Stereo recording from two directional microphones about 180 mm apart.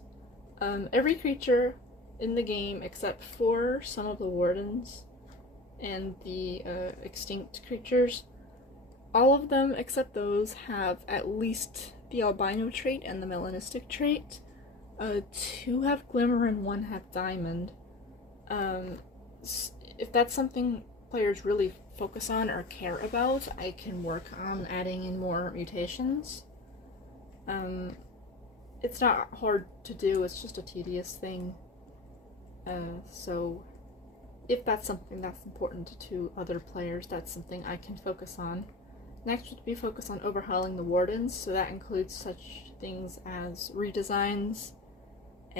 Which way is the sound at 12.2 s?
60° left (ahead or behind).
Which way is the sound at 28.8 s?
50° left (ahead or behind).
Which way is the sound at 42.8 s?
50° left (ahead or behind).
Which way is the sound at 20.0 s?
55° left (ahead or behind).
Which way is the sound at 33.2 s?
50° left (ahead or behind).